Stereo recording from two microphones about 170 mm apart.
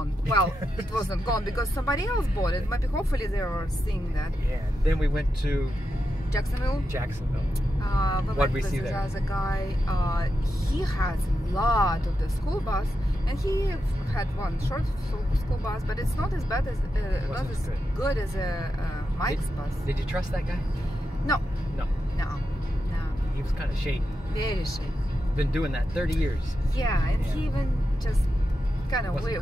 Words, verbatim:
Well, it wasn't gone because somebody else bought it. Maybe hopefully they were seeing that. Yeah. Then we went to Jacksonville. Jacksonville. Uh, we what we see there? There's a guy. Uh, he has a lot of the school bus, and he had one short school bus, but it's not as bad as uh, not as good. good as a uh, Mike's did, bus. Did you trust that guy? No. No. No. No. He was kind of shady. Very shady. Been doing that thirty years. Yeah, and yeah. he even just kind of weird.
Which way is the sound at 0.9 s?
20° left (ahead or behind).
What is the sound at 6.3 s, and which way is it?
Speech, 25° left (ahead or behind).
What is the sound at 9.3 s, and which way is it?
Speech, 20° left (ahead or behind).